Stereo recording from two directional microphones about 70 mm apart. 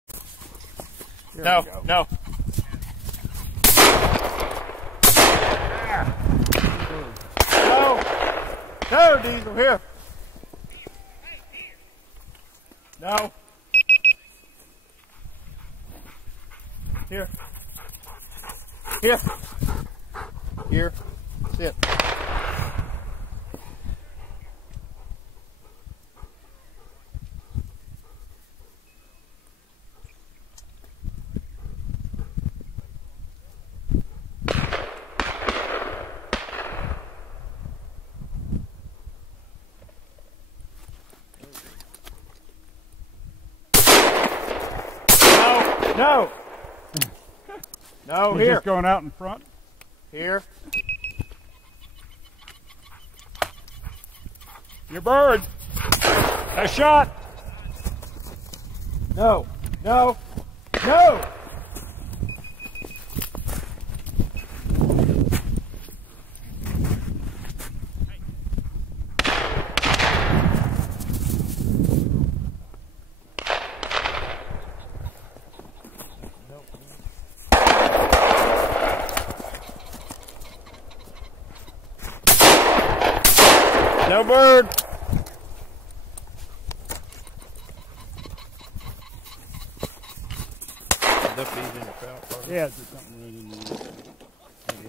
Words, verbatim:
There no, no. No, no, Diesel, here. No. Here. Here. Here. Sit. No. No, He's here. Just going out in front. Here. Your bird. A shot. No. No. No. No bird. Yeah, it's something really neat.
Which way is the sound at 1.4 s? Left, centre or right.
Left.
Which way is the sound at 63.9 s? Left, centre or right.
Left.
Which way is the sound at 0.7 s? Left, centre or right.
Right.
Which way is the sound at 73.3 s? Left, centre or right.
Centre.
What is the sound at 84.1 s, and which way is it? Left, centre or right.
Speech, left.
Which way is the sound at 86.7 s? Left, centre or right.
Left.